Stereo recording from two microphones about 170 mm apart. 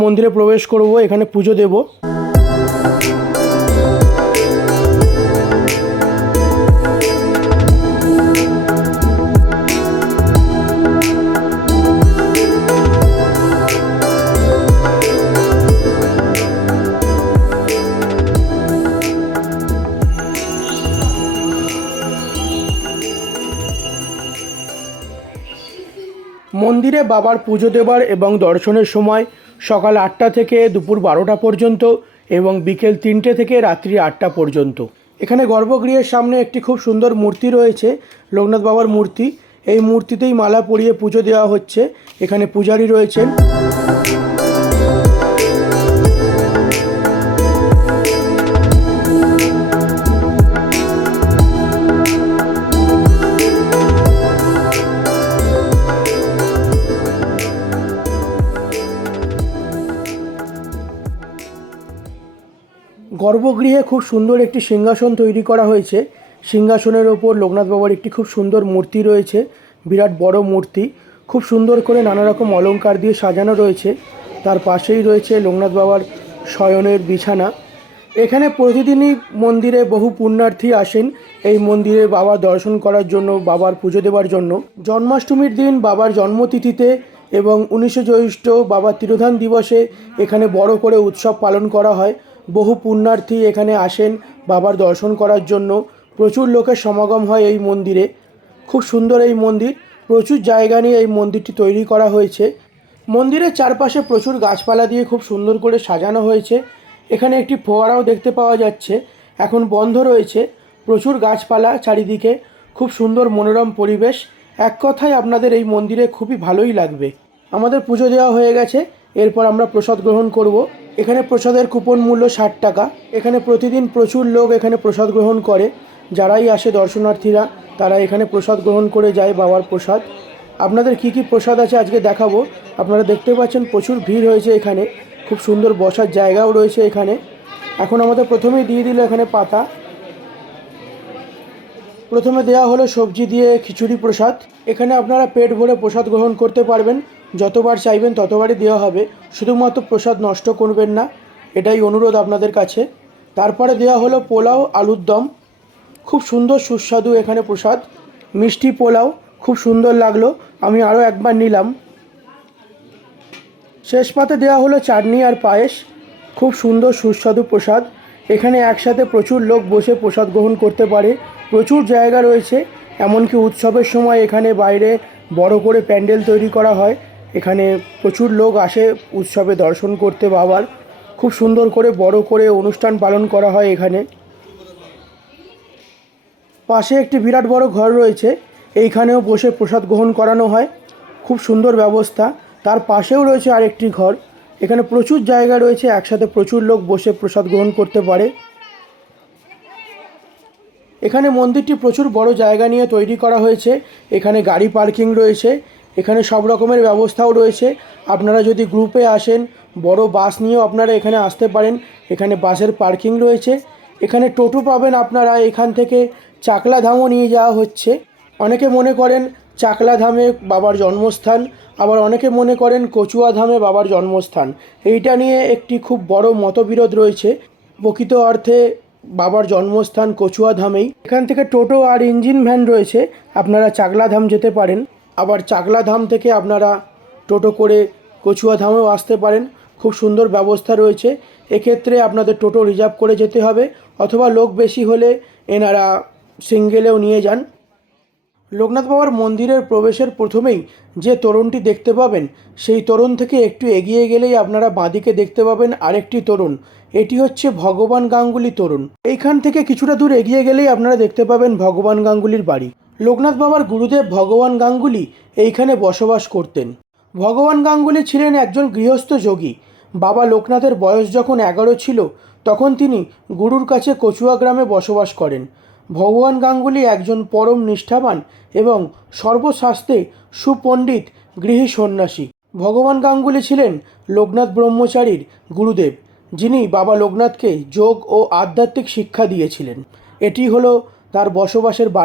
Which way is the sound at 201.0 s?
25° right (ahead or behind).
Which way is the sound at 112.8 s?
30° right (ahead or behind).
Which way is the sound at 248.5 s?
25° right (ahead or behind).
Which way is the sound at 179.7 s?
25° right (ahead or behind).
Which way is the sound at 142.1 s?
30° right (ahead or behind).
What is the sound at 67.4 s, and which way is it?
Speech, 25° right (ahead or behind).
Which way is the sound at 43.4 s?
Centre (ahead or behind).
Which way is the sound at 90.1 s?
25° right (ahead or behind).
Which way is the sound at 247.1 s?
30° right (ahead or behind).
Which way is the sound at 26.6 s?
20° right (ahead or behind).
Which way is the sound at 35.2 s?
25° right (ahead or behind).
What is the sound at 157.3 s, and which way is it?
Speech, 30° right (ahead or behind).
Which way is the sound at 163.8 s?
25° right (ahead or behind).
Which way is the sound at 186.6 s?
20° right (ahead or behind).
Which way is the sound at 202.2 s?
35° right (ahead or behind).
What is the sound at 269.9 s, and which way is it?
Speech, 30° right (ahead or behind).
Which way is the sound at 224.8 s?
30° right (ahead or behind).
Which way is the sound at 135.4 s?
30° right (ahead or behind).